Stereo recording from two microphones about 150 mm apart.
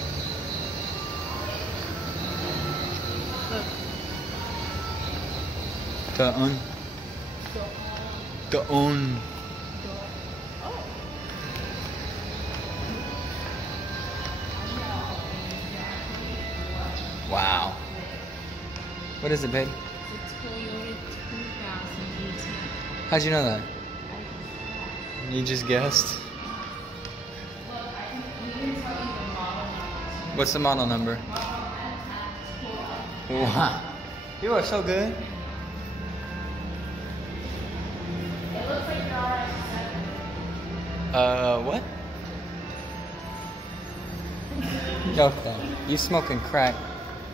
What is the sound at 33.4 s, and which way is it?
A man's voice, 15° left (ahead or behind).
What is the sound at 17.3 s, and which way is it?
Music, 15° left (ahead or behind).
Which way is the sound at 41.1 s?
5° left (ahead or behind).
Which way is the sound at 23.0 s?
20° left (ahead or behind).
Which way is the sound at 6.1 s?
20° left (ahead or behind).